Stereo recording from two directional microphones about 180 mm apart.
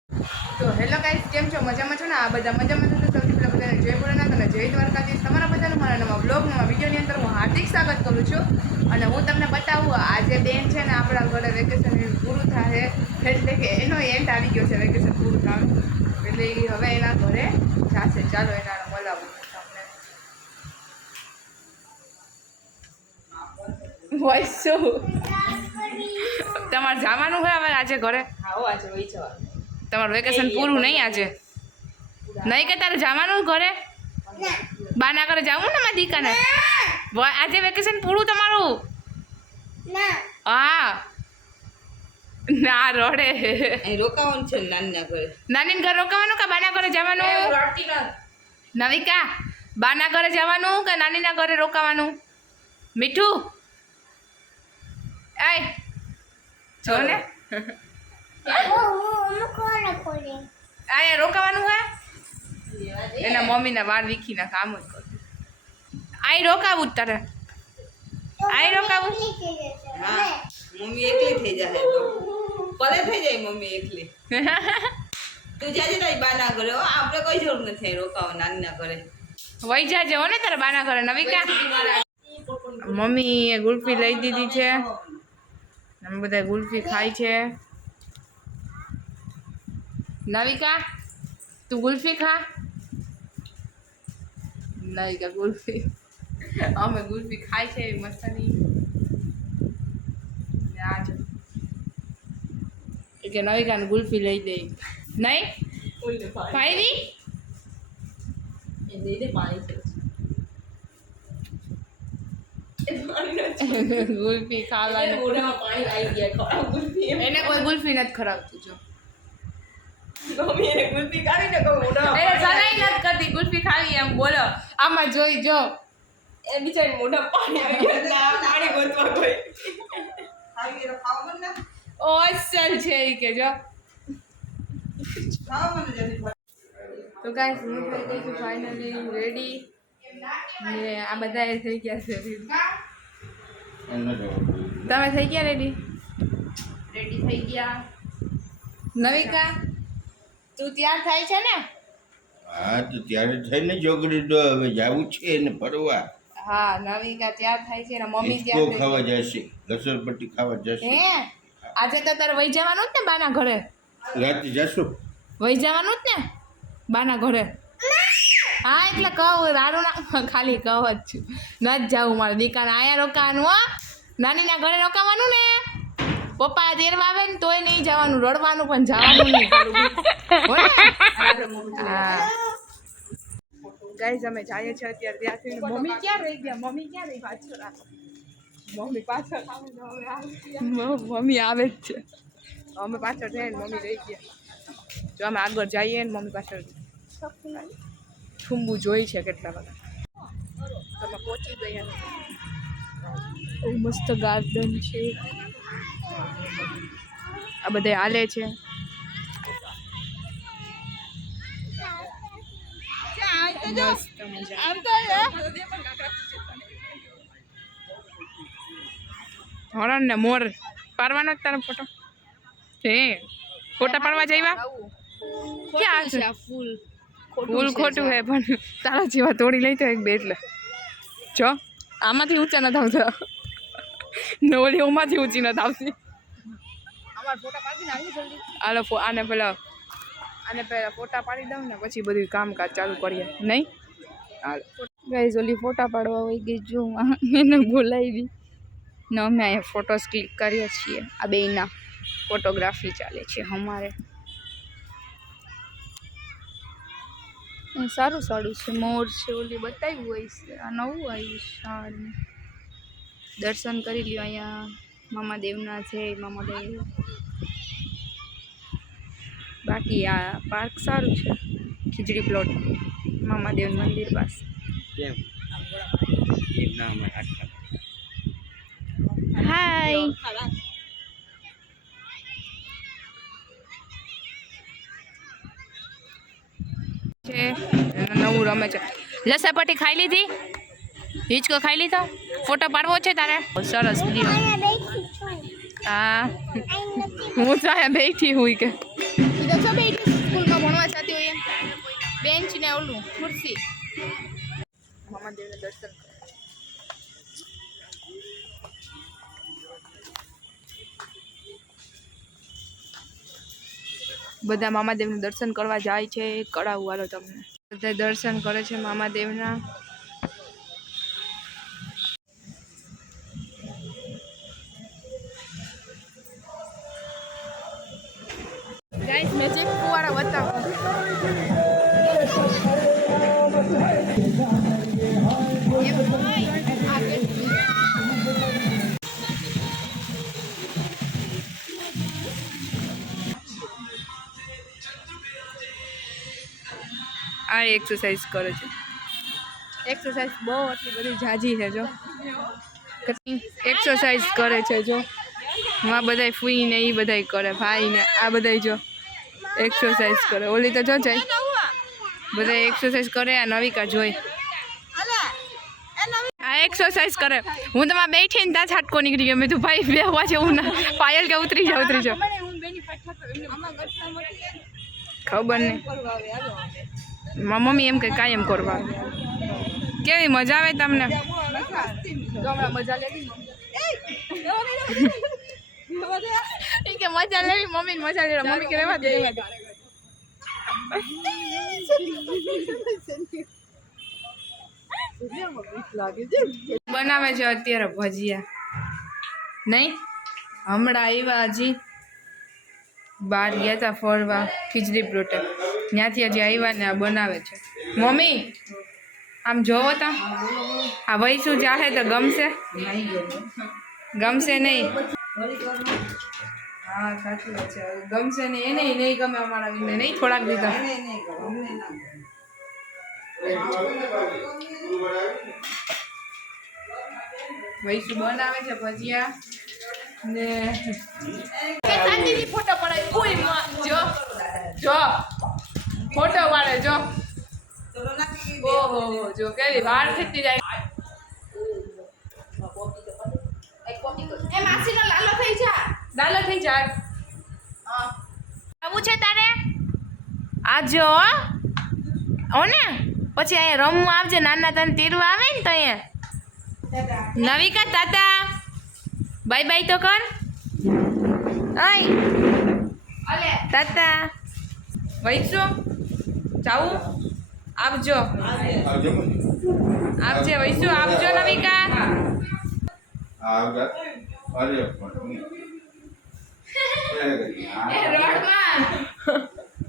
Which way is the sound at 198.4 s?
20° right (ahead or behind).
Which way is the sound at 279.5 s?
5° left (ahead or behind).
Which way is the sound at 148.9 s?
20° right (ahead or behind).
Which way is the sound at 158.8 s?
45° right (ahead or behind).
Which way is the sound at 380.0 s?
Centre (ahead or behind).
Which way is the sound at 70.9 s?
35° left (ahead or behind).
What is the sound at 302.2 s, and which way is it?
Speech, 25° left (ahead or behind).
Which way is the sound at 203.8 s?
20° left (ahead or behind).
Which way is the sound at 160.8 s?
20° right (ahead or behind).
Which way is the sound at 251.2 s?
20° left (ahead or behind).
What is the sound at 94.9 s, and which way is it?
A woman's voice, 25° right (ahead or behind).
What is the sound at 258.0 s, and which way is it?
Speech, centre (ahead or behind).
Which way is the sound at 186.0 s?
20° right (ahead or behind).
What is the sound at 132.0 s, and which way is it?
A woman's voice, 30° right (ahead or behind).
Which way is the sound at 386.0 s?
30° left (ahead or behind).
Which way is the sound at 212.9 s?
70° left (ahead or behind).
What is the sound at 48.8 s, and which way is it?
A woman's voice, centre (ahead or behind).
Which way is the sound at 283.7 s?
65° left (ahead or behind).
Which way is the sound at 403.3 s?
10° left (ahead or behind).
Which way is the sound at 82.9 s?
5° right (ahead or behind).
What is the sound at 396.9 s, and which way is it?
A woman's voice, centre (ahead or behind).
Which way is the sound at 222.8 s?
Centre (ahead or behind).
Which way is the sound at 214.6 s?
35° left (ahead or behind).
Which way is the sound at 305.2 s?
5° left (ahead or behind).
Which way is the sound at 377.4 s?
10° left (ahead or behind).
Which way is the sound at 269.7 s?
5° left (ahead or behind).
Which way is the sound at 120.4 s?
30° right (ahead or behind).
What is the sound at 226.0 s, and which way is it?
Speech, 50° left (ahead or behind).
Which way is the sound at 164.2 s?
45° right (ahead or behind).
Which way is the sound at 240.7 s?
Centre (ahead or behind).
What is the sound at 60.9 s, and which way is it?
A woman's voice, 5° left (ahead or behind).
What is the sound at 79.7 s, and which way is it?
A woman's voice, 5° right (ahead or behind).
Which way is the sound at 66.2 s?
Centre (ahead or behind).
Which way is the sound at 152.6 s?
50° right (ahead or behind).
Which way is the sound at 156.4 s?
15° right (ahead or behind).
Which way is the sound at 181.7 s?
15° right (ahead or behind).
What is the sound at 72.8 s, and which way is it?
A woman's voice, 35° left (ahead or behind).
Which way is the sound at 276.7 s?
55° right (ahead or behind).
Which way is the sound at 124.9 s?
20° right (ahead or behind).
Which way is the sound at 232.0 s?
30° left (ahead or behind).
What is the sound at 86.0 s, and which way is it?
Speech, 10° right (ahead or behind).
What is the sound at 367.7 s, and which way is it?
Speech, 5° right (ahead or behind).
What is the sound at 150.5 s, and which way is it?
Speech, 15° right (ahead or behind).